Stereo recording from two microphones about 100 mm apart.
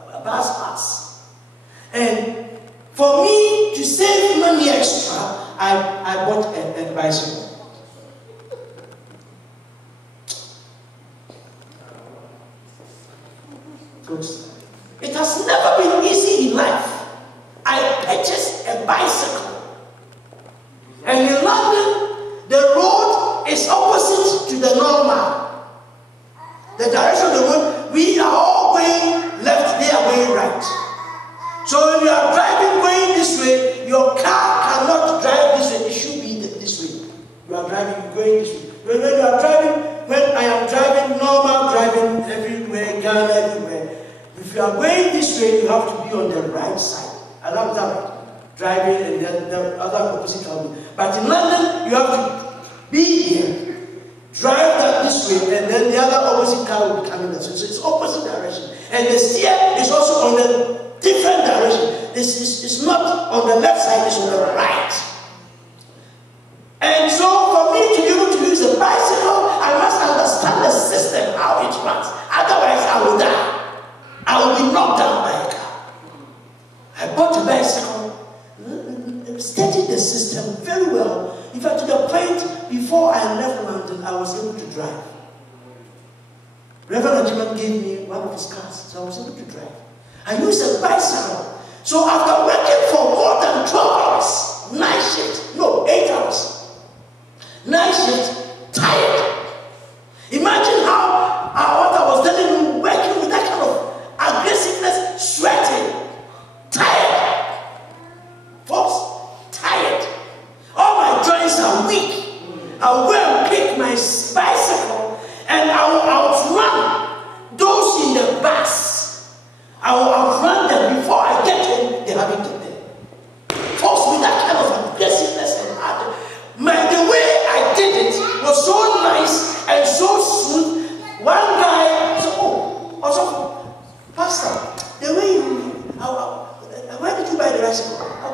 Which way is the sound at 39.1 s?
10° right (ahead or behind).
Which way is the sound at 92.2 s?
5° right (ahead or behind).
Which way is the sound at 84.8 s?
10° right (ahead or behind).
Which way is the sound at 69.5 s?
10° right (ahead or behind).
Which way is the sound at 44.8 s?
20° left (ahead or behind).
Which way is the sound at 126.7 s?
15° left (ahead or behind).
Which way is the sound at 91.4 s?
5° right (ahead or behind).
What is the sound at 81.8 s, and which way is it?
Music, 10° right (ahead or behind).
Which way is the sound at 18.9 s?
10° right (ahead or behind).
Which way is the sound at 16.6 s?
10° left (ahead or behind).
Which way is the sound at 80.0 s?
5° right (ahead or behind).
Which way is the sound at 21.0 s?
15° left (ahead or behind).